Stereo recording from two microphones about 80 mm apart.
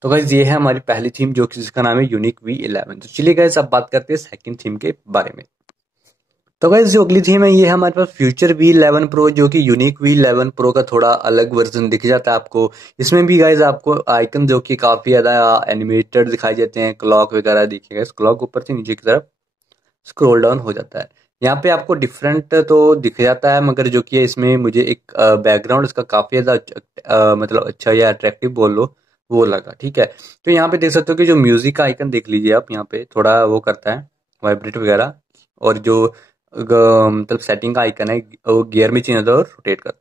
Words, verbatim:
तो गाइज ये है हमारी पहली थीम जो कि जिसका नाम है यूनिक वी इलेवन। तो चलिए गाइज अब बात करते हैं सेकंड थीम के बारे में। तो गाइज जो अगली थीम है ये है हमारे पास फ्यूचर वी इलेवन प्रो, जो कि यूनिक वी इलेवन प्रो का थोड़ा अलग वर्जन दिख जाता है आपको। इसमें भी गाइज आपको आइकन जो कि काफी ज्यादा एनिमेटेड दिखाई देते हैं, क्लॉक वगैरह देखिएगा, क्लॉक ऊपर से नीचे की तरफ स्क्रॉल डाउन हो जाता है। यहाँ पे आपको डिफरेंट तो दिख जाता है, मगर जो कि इसमें मुझे एक बैकग्राउंड इसका काफी ज्यादा मतलब अच्छा या अट्रैक्टिव बोल लो वो लगा, ठीक है। तो यहाँ पे देख सकते हो कि जो म्यूजिक का आइकन देख लीजिए आप, यहाँ पे थोड़ा वो करता है वाइब्रेट वगैरह, और जो मतलब सेटिंग का आइकन है वो गियर में चेंज होता है और रोटेट करता है।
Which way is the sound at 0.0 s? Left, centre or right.
Right.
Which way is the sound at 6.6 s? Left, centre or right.
Right.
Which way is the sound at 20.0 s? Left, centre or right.
Right.